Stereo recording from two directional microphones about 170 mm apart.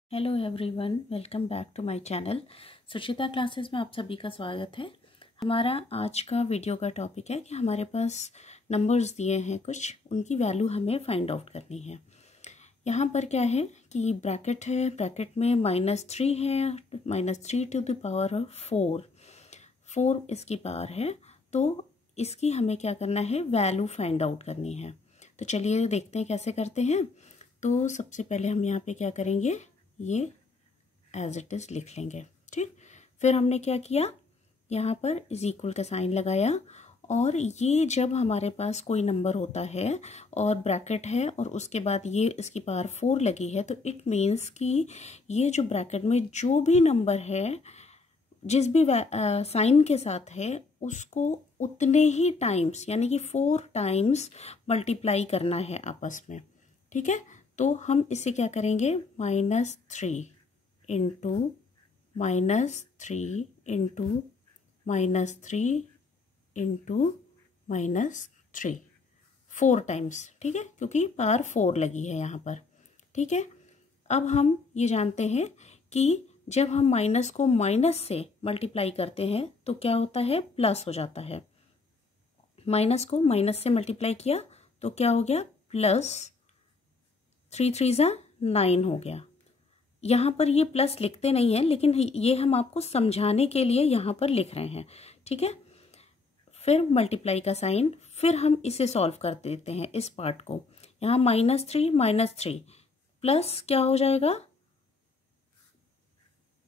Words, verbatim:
Hello everyone, welcome back to my channel Suchita classes में आप सभी का स्वागत है। हमारा आज का वीडियो का टॉपिक है कि हमारे पास नंबर्स दिए हैं कुछ, उनकी वैल्यू हमें फाइंड आउट करनी है। यहाँ पर क्या है कि ब्रैकेट है, ब्रैकेट में माइनस थ्री है, minus three to the power of four, four इसकी पावर है, तो इसकी हमें क्या करना है, वैल्यू फाइंड आउट करनी है। तो चलिए देखते हैं कैसे करते हैं। तो सबसे पहले हम यहाँ पे क्या करेंगे, ये एज इट इज़ लिख लेंगे, ठीक। फिर हमने क्या किया, यहाँ पर इज इक्वल का साइन लगाया, और ये जब हमारे पास कोई नंबर होता है और ब्रैकेट है और उसके बाद ये इसकी पावर फोर लगी है, तो इट मीन्स कि ये जो ब्रैकेट में जो भी नंबर है जिस भी साइन के साथ है उसको उतने ही टाइम्स यानी कि फोर टाइम्स मल्टीप्लाई करना है आपस में, ठीक है। तो हम इसे क्या करेंगे, minus three into minus three into minus three into minus three, four times, ठीक है, क्योंकि पावर फोर लगी है यहाँ पर, ठीक है। अब हम ये जानते हैं कि जब हम माइनस को माइनस से मल्टीप्लाई करते हैं तो क्या होता है, प्लस हो जाता है। माइनस को माइनस से मल्टीप्लाई किया तो क्या हो गया, प्लस थ्री थ्री ज़ा नाइन हो गया। यहाँ पर ये प्लस लिखते नहीं है, लेकिन ये हम आपको समझाने के लिए यहाँ पर लिख रहे हैं, ठीक है। फिर मल्टीप्लाई का साइन, फिर हम इसे सॉल्व कर देते हैं इस पार्ट को। यहाँ minus three minus three plus क्या हो जाएगा,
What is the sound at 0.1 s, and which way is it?
A woman's voice, 35° left (ahead or behind).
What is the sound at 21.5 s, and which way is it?
A woman's voice, 40° left (ahead or behind).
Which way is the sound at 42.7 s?
40° left (ahead or behind).